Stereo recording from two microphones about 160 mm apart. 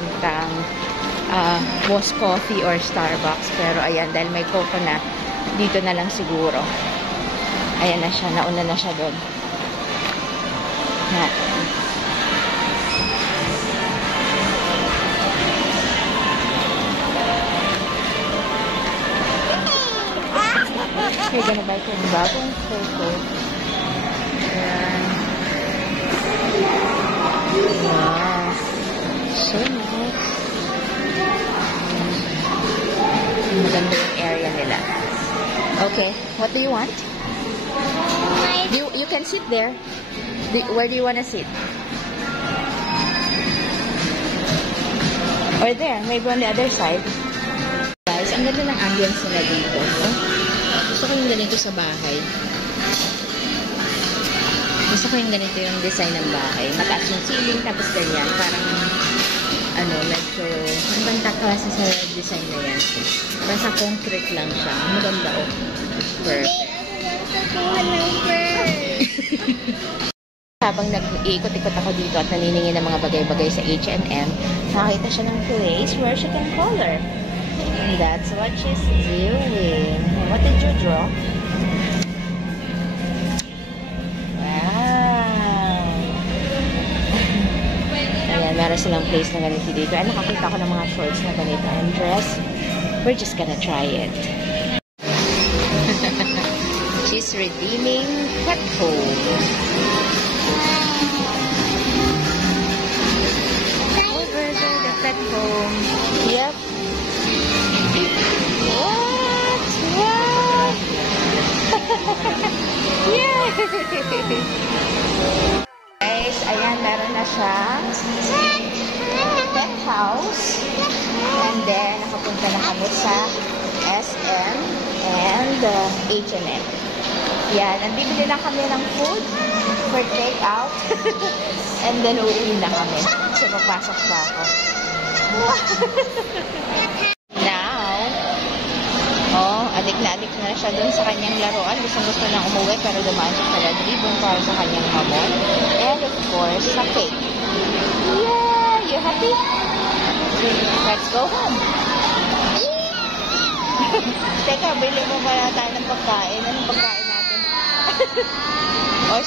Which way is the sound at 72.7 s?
5° left (ahead or behind).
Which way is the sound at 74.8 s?
30° right (ahead or behind).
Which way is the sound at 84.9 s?
50° right (ahead or behind).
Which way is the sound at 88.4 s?
5° right (ahead or behind).